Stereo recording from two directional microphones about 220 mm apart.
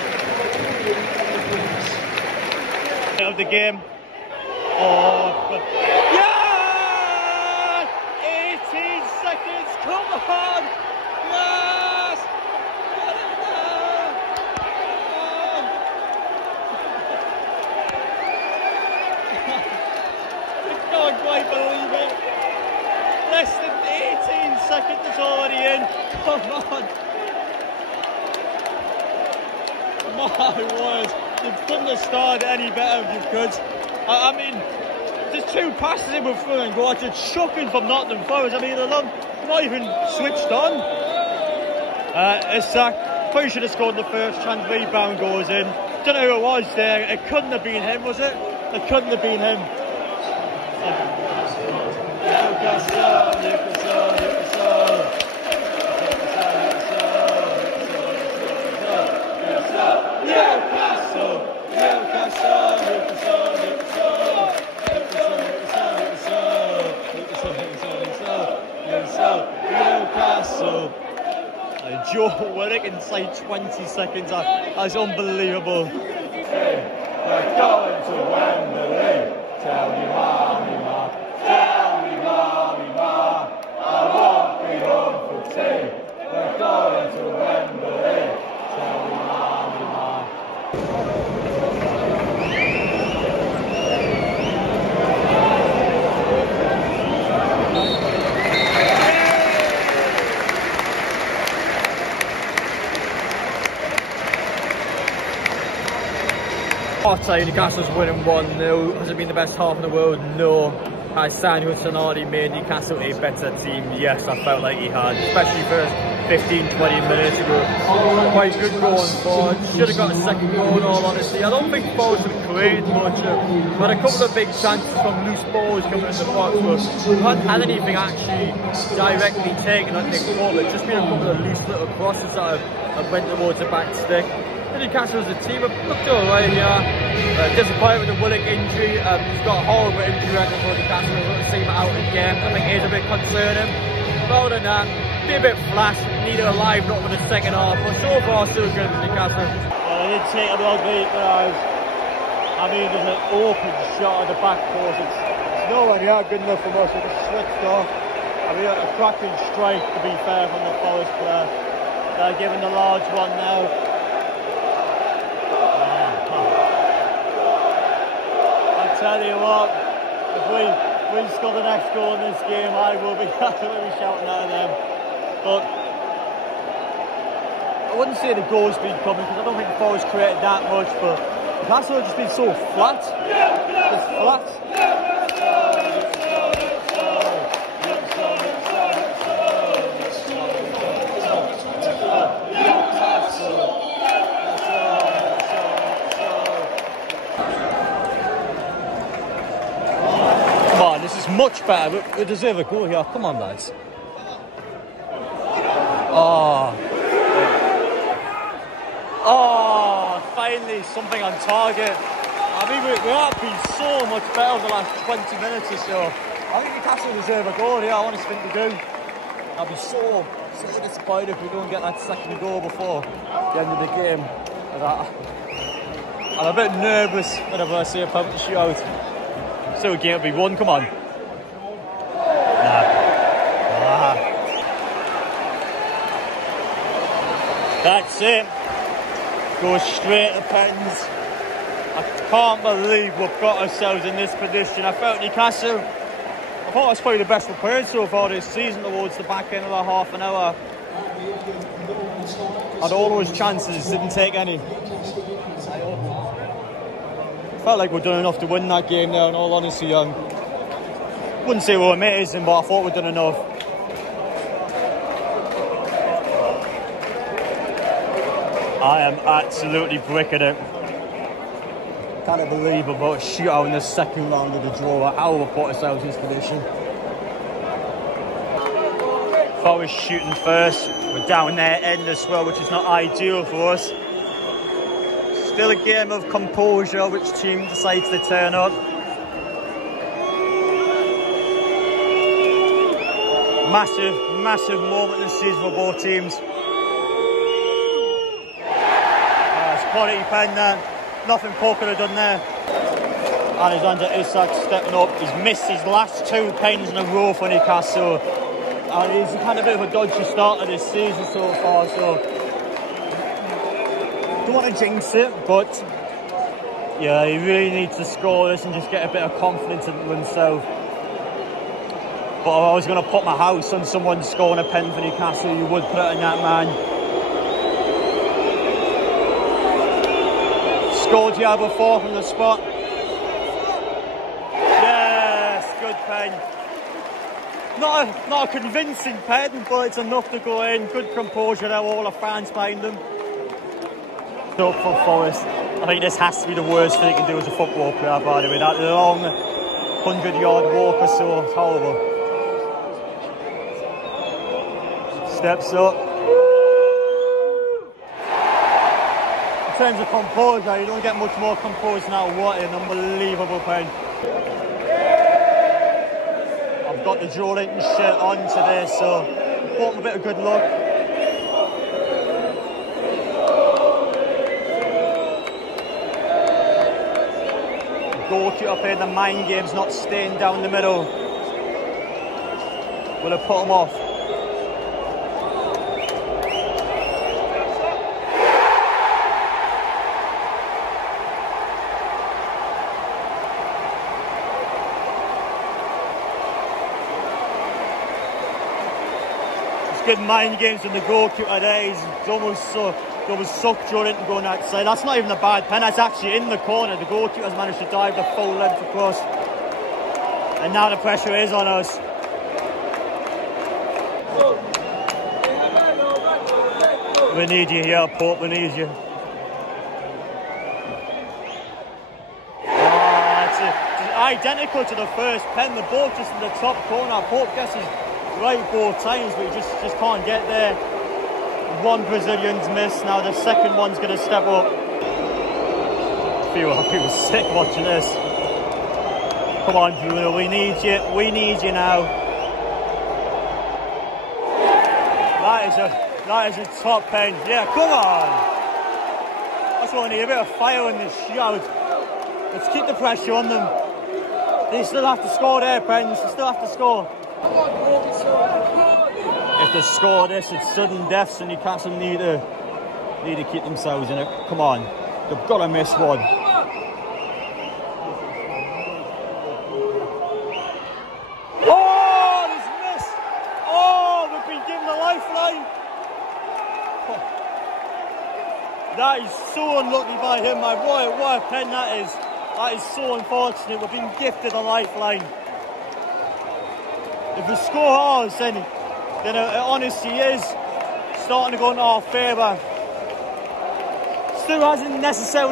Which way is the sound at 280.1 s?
5° left (ahead or behind).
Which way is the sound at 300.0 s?
10° left (ahead or behind).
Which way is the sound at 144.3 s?
5° right (ahead or behind).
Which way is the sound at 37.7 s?
5° right (ahead or behind).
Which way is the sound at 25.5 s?
5° right (ahead or behind).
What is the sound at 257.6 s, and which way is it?
Speech, 10° left (ahead or behind).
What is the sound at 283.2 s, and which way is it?
Speech, 5° left (ahead or behind).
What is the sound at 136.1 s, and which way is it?
A man's voice, 5° right (ahead or behind).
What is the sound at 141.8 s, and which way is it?
Music, 5° right (ahead or behind).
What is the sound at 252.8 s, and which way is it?
Speech, 10° left (ahead or behind).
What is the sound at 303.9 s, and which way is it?
Speech, 5° right (ahead or behind).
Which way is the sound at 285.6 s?
15° left (ahead or behind).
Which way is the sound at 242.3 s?
Centre (ahead or behind).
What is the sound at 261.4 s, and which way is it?
A man's voice, centre (ahead or behind).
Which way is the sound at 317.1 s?
Centre (ahead or behind).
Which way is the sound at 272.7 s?
5° right (ahead or behind).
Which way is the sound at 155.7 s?
40° right (ahead or behind).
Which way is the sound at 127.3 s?
5° right (ahead or behind).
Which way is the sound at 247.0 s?
10° left (ahead or behind).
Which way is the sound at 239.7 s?
5° right (ahead or behind).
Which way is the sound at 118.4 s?
10° right (ahead or behind).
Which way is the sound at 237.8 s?
Centre (ahead or behind).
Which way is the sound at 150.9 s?
10° right (ahead or behind).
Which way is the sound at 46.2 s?
5° right (ahead or behind).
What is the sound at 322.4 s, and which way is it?
Speech, centre (ahead or behind).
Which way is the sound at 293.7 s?
10° left (ahead or behind).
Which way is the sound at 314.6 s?
10° right (ahead or behind).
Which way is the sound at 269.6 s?
Centre (ahead or behind).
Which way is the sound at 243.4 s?
Centre (ahead or behind).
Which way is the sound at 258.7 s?
60° left (ahead or behind).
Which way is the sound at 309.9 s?
5° right (ahead or behind).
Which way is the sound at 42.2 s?
10° right (ahead or behind).